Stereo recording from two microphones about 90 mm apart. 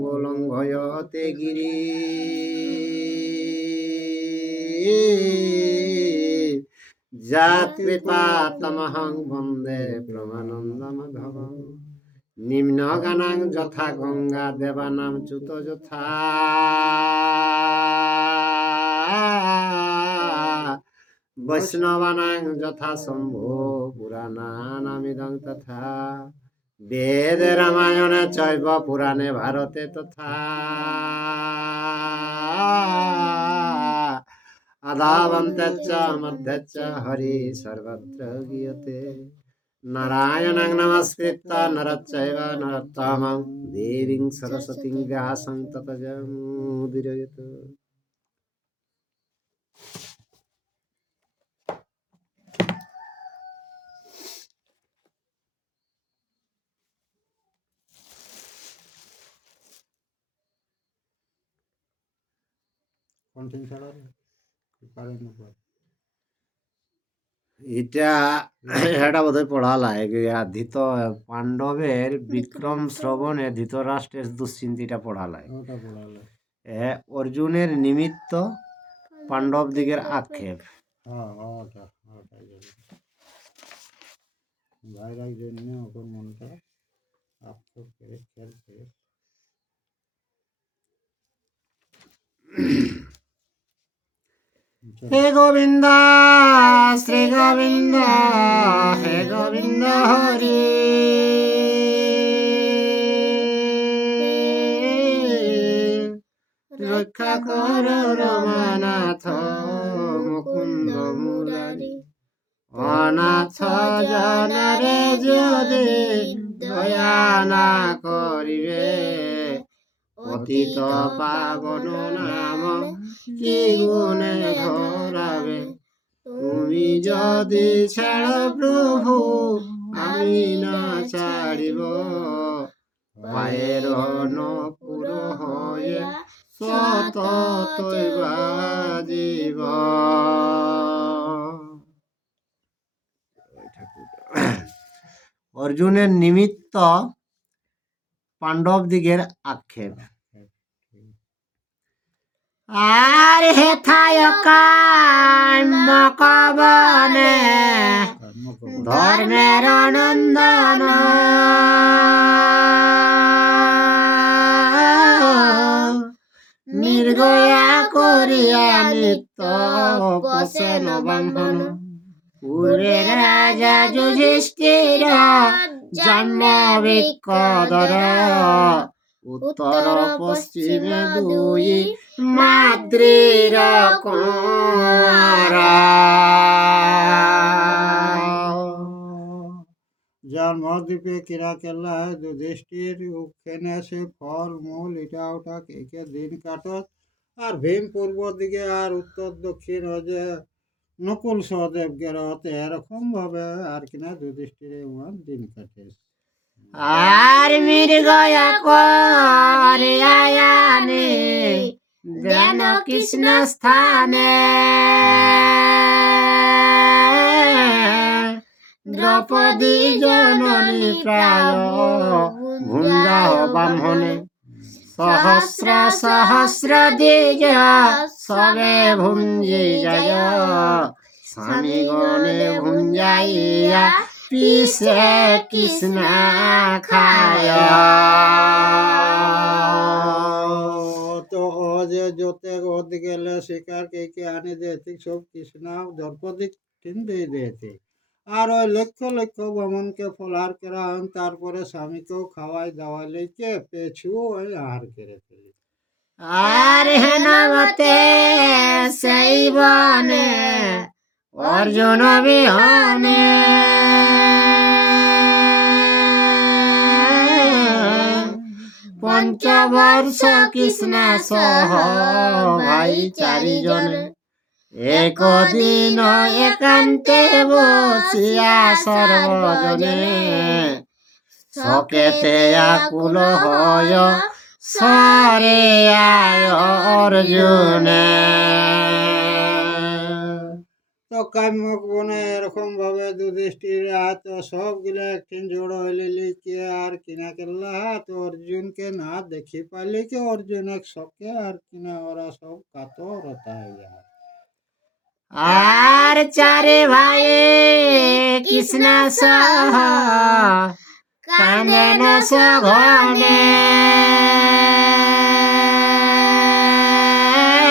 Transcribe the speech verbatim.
লঙ্ঘয়তে গিরি জাতৃপাতমহং বন্দে প্রমানন্দ মাধব নিম্ন গানাং যথা গঙ্গা দেবানাম চ্যুত যথা বৈষ্ণবানাং যথা শম্ভু পুরাণানামিদং তথা বেদ রামায়ণে চৈব পুরাণে ভারতে তথা আদাবন্তেচ্চ মধ্যেচ্চ হরি সর্বত্র গীয়তে নারায়ণং নমস্কৃত্য নরচ্চৈব নরোত্তমং দেবীং সরস্বতীং ব্যাসং ততো জয়মুদীরয়েত। এটা এটা বোধহয় পড়া লাগে ধৃত পাণ্ডবের বিক্রম শ্রবণে ধৃতরাষ্ট্রের দুশ্চিন্তিটা পড়া লাগে। অর্জুনের নিমিত্ত পাণ্ডব দিগের আক্ষেপ ভাইরার জন্য ওর মনটা আক্ষেপ করে খেলছে। হে গোবিন্দ শ্রী গোবিন্দ হে গোবিন্দ হরি রক্ষা কর রমানাথ মুকুন্দ মুরারি অনাথ জনরে যদি দয়া না করিবে পতিত পাবন নাম কি গুণে ধরাবে তুমি যদি ছাড় প্রভু আমি না ছাড়িব পায়ের নপুর হয়ে সততই বাজিব। অর্জুনের নিমিত্ত পাণ্ডব দিগের আক্ষেপ। আর হেথায় কাম্যকবনে ধর্মের নন্দন নির্গয়া করিয়া নিত্য পশে নবান্ধন ওরে রাজা যুধিষ্ঠির জাহ্নবীক্ষ ধর উত্তর পশ্চিমে দুই মাদ্রির কোঁরা জন্মদ্বীপে কিরা কেল্লা যুধিষ্ঠির ওখানে সে ফল মূল ইটা ওটা কেকে দিন কাটত আর ভীম পূর্ব দিকে আর উত্তর দক্ষিণ যে নকুল সহদেব গেরত এরকম ভাবে আর কিনা যুধিষ্ঠির দিন কাটে আর মৃগয়া করে আয়ানে দেন কৃষ্ণ স্থানে দ্রৌপদী জননী প্রায় ভুঞ্জা ব্রাহ্মণে সহস্র সহস্র দ্বিজ সবে ভুঞ্জি যায় স্বামী গণে ভুঞ্জাইয়া পিছে কৃষ্ণ খায় তো যে যোতে ওদ গেলে শিকার কে কে আনে দেতি সব কৃষ্ণ দ্রৌপদী কিনতে দেতি আর ওই লক্ষ লক্ষ বামনকে ফলার করা হন তারপরে স্বামীকেও খাওয়াই দাওয়াই লেকে পেছু ওই আহার করে ফেলি আর হেনবতে সেই বনে অর্জুন বিহনে পঞ্চবর্ষ কৃষ্ণ সহ ভাই চারিজনে একদিন একান্তে বসিয়া সর্বজনে সকেতে আকুল হয় সরে আয় অর্জুনে তো কাম্যক বনে এরকম ভাবে যুধিষ্ঠির তো সবগুলো একদিন জোড় হইলে লিখে আর কিনা কেল্লা তো অর্জুনকে না দেখি পাইলে কি অর্জুন এক শকে আর কিনা ওরা সব কাতরতা হয়ে যায় আর চারে ভাই কৃষ্ণ সহ কান্দন সঘনে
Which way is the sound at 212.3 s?
30° right (ahead or behind).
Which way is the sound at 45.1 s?
20° left (ahead or behind).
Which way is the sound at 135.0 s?
40° right (ahead or behind).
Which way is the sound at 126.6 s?
20° left (ahead or behind).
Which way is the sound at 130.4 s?
15° left (ahead or behind).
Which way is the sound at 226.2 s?
15° left (ahead or behind).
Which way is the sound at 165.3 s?
25° right (ahead or behind).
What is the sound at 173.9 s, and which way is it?
Child singing, 15° left (ahead or behind).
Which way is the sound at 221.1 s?
30° right (ahead or behind).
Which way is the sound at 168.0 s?
25° right (ahead or behind).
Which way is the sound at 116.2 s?
35° right (ahead or behind).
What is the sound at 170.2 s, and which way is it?
Child singing, 25° right (ahead or behind).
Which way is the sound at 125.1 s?
20° left (ahead or behind).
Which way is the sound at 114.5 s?
35° right (ahead or behind).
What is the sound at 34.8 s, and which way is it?
Speech, 15° left (ahead or behind).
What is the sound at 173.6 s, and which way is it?
Music, 25° right (ahead or behind).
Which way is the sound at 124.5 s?
35° right (ahead or behind).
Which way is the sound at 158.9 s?
25° right (ahead or behind).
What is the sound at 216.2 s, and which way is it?
Music, 30° right (ahead or behind).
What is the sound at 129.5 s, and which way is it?
Speech, 35° right (ahead or behind).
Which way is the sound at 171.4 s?
25° right (ahead or behind).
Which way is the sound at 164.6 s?
15° left (ahead or behind).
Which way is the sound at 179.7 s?
25° right (ahead or behind).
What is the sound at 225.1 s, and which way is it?
Child singing, 25° right (ahead or behind).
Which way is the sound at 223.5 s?
15° left (ahead or behind).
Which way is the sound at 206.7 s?
15° left (ahead or behind).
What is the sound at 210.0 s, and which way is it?
Child singing, 30° right (ahead or behind).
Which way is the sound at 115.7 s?
15° left (ahead or behind).